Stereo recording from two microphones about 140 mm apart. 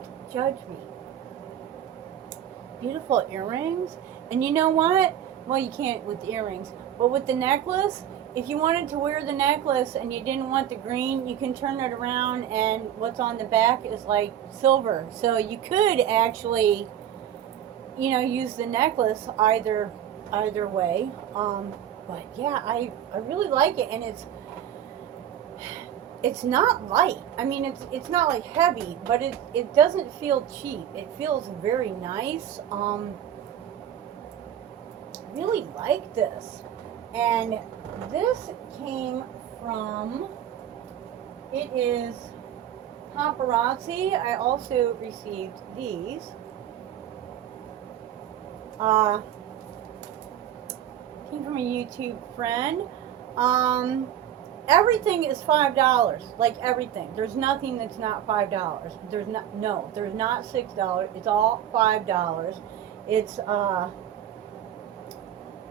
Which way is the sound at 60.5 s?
25° right (ahead or behind).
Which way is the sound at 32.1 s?
25° right (ahead or behind).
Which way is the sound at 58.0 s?
30° right (ahead or behind).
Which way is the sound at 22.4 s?
25° right (ahead or behind).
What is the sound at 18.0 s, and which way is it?
A woman's voice, 25° right (ahead or behind).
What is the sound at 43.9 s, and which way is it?
A woman's voice, 25° right (ahead or behind).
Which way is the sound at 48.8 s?
35° right (ahead or behind).